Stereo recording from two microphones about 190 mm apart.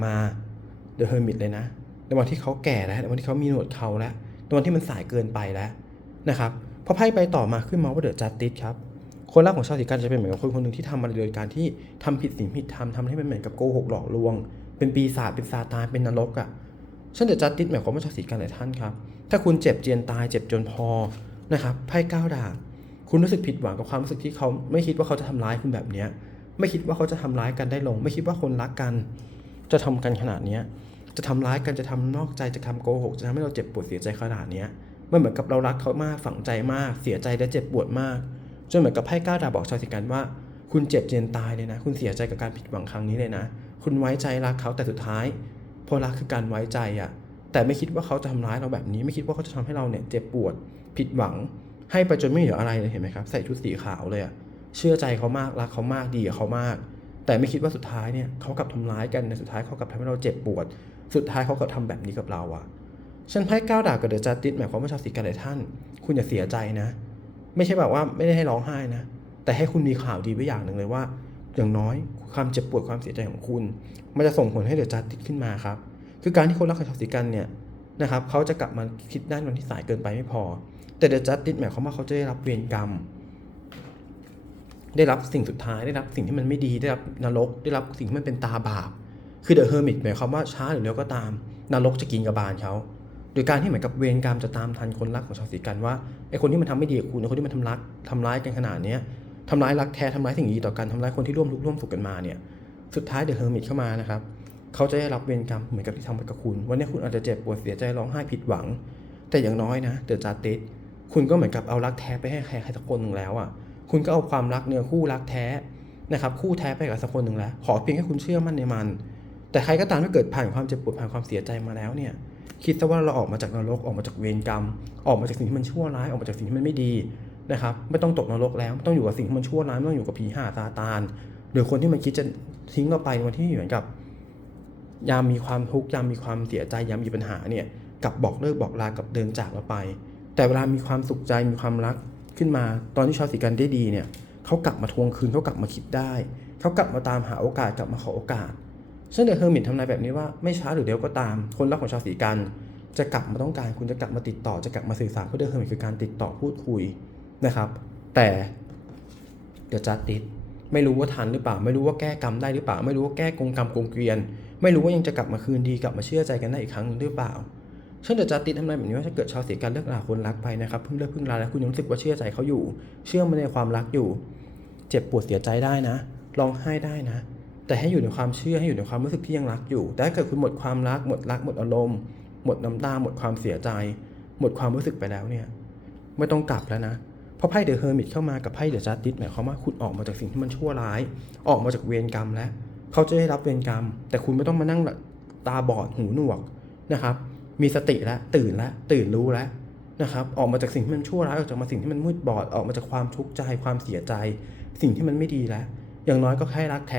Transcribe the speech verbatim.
มาเดอะเฮอร์มิตเลยนะในวันที่เขาแก่แล้วในวันที่เขามีหนวดเขาแล้วในวันที่มันสายเกินไปแล้วนะครับพอไพ่ไปต่อมาขึ้นมาว่าเดอะจัสติสครับคนรักของชาวสีกันจะเป็นเหมือนกับคนคนหนึ่งที่ทำมาโดยการที่ทำผิดศีลผิดธรรมทำให้มันเหมือนกับโกหกหลอกลวงเป็นปีศาจเป็นซาตานเป็นนรกอ่ะฉันเดอะจัสติสหมายความว่าชาวสีกันหลายท่านครับถ้าคุณเจ็บเจียนตายเจ็บจนพอนะครับไพ่เก้าดาบคุณรู้สึกผิดหวังกับความรู้สึกที่เขาไม่คิดว่าเขาจะทำร้ายคุณแบบนี้ไม่คิดว่าเขาจะทำร้ายกันได้ลงไม่คิดว่าคนรักกันจะทำกันขนาดนี้จะทำร้ายกันจะทำนอกใจจะทำโกหกจะทำให้เราเจ็บปวดเสียใจขนาดนี้มันเหมือนกับเรารักเขามากฝังใจมากเสียใจและเจ็บปวดมากจนเหมือนกับไพ่เก้าดาบบอกชาวสีกันว่าคุณเจ็บเจียนตายเลยนะคุณเสียใจกับการผิดหวังครั้งนี้เลยนะคุณไว้ใจรักเขาแต่สุดท้ายพอรักคือการไว้ใจอ่ะแต่ไม่คิดว่าเขาจะทำร้ายเราแบบนี้ไม่คิดว่าเขาจะทำให้เราเนี่ยเจ็บปวดผิดหวังให้ไปจนไม่เหลืออะไรเลยเห็นไหมครับใส่ชุดสีขาวเลยอ่ะเชื่อใจเขามากรักเขามากดีกับเขามากแต่ไม่คิดว่าสุดท้ายเนี่ยเขากลับทำร้ายกันในสุดท้ายเขากลับทำให้เราเจ็บปวดสุดท้ายเขาก็ทำแบบนี้กับเราอ่ะฉันไพ่เก้าดาบกับเดอะจัสติสหมายความว่าชาวสีกันหลายท่านคุณอย่าเสียใจนะไม่ใช่แบบว่าไม่ได้ให้ร้องไห้นะแต่ให้คุณมีข่าวดีไว้อย่างหนึ่งเลยว่าอย่างน้อยความเจ็บปวดความเสียใจของคุณมันจะส่งผลให้เดอะจัสติสขึ้นมาครับคือการที่คนรักของชาวสีกันเนี่ยนะครับเขาจะกลับมาคิดได้วันที่สายเกินไปไม่พอแต่เดอะจัสติสหมายความว่าเขาจะได้รับเวรกรรมได้รับสิ่งสุดท้ายได้รับสิ่งที่มันไม่ดีได้รับนรกได้รับสิ่งที่มันเป็นตาบาปคือเดอะเฮอร์มิตหมายความว่าช้าหรือเร็วก็ตามนรกจะกินกระบาลเขาโดยการที่เหมือนกับเวรกรรมจะตามทันคนรักของชาวสีกันว่าไอ้คนที่มันทำไม่ดีกับคุณไอ้คนที่มันทำรักทำร้ายกันขนาดนี้ทำร้ายรักแท้ทำร้ายสิ่งดีต่อกันทำร้ายคนที่ร่วมทุกข์ร่วมสุขกันมาเนี่ยสุดท้ายเดอะเฮอร์มิตเข้ามานะครับเขาจะได้รับเวรกรรมเหมือนกับที่ทำไปกับคุณวันนี้คุณอาจจะเจ็บปวดเสียใจร้องไห้ผิดหวังแต่อย่างน้อยนะเดอะจัสติสคุณก็เหมือนกับเอารักแท้ไปให้ใครใครสักคนหนึ่งแล้วอ่ะคุณก็เอาความรักเนื้อคู่รักแท้นะครับคู่แท้ไปกับสักคนหนึ่งแล้วขอเพียงแค่คุณเชื่อมั่นในมันแต่ใครก็ตามที่เกิดผ่านความเจ็บปวดผ่านความเสียใจมาแล้วเนี่ยคิดซะว่าเราออกมาจากนรกออกมาจากเวรกรรมออกมาจากสิ่งที่มันชั่วร้ายออกมาจากสิ่งที่มันไม่ดีนะครับไม่ต้องตกนรกแล้วไม่ต้องอยู่กับสิ่งที่มันชั่วร้ายไม่ต้องอยู่กับผีห่าซาตานหรือคนที่มันคิดจะทิ้งเราไปวันที่เหมือนกับยามมีความทุกข์ยามมีความเสียใจยามมีปัญหาเนี่ยกับบอกเลิกบอกลากับเดินจากเราไปแต่เวลามีความสุขใจมีความรักขึ้นมาตอนที่ชาวสีกันได้ดีเนี่ยเขากลับมาทวงคืนเขากลับมาคิดได้เขากลับมาตามหาโอกาสกลับมาขอโอกาสซึ่งเดอะเฮอร์มิตทำนายแบบนี้ว่าไม่ช้าหรือเร็วก็ตามคนรักของชาวสีกันจะกลับมาต้องการคุณจะกลับมาติดต่อจะกลับมาสื่อสารเพราะเดอะเฮอร์มิตคือการติดต่อพูดคุยนะครับแต่เดอะจัสติสไม่รู้ว่าทันหรือเปล่าไม่รู้ว่าแก้กรรมได้หรือเปล่าไม่รู้ว่าแก้กงกรรมกงเกวียนไม่รู้ว่ายังจะกลับมาคืนดีกลับมาเชื่อใจกันได้อีกครั้งหรือเปล่าเช่นเดอะจัสติสทำนายแบบนี้ว่าถ้าเกิดชาวสีกันเลิกลาคนรักไปนะครับเพิ่งเลิกเพิ่งลาแล้วคุณยังรู้สึกว่าเชื่อใจเขาอยู่เชื่อมันในความรักอยู่เจ็บปวดเสียใจได้นะร้องไห้ได้นะแต่ให้อยู่ในความเชื่อให้อยู่ในความรู้สึกที่ยังรักอยู่แต่ถ้าเกิดคุณหมดความรักหมดรักหมดอารมณ์หมดน้ำตาหมดความเสียใจหมดความรู้สึกไปแล้วเนี่ยไม่ต้องกลับแล้วนะเพราะไพ่เดอะเฮอร์มิตเข้ามากับไพ่เดอะจัสติสหมายความว่าคุณออกมาจากสิ่งที่มันชั่วร้ายออกมาจากเวรกรรมแล้วเขาจะได้รับเวรกรรมแต่คุณไม่ต้องมานั่งตาบอดหูหนวกนะครับมีสติแล้วตื่นแล้วตื่นรู้แล้วนะครับออกมาจากสิ่งที่มันชั่วร้ายออกจากมาสิ่งที่มันมืดบอดออกมาจากความทุกข์ใจความเสียใจสิ่งที่มันไม่ดีแล้วอย่างน้อยก็แค่รักแท้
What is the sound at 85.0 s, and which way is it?
Speech, centre (ahead or behind).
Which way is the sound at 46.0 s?
5° left (ahead or behind).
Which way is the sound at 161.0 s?
10° left (ahead or behind).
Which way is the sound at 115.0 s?
Centre (ahead or behind).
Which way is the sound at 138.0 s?
5° right (ahead or behind).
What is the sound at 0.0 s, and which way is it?
A man's voice, centre (ahead or behind).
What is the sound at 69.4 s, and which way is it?
Speech, centre (ahead or behind).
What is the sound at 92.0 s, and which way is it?
A man's voice, centre (ahead or behind).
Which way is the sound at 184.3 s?
5° left (ahead or behind).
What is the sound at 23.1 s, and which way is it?
A man's voice, 5° left (ahead or behind).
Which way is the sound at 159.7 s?
15° left (ahead or behind).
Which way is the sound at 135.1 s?
10° left (ahead or behind).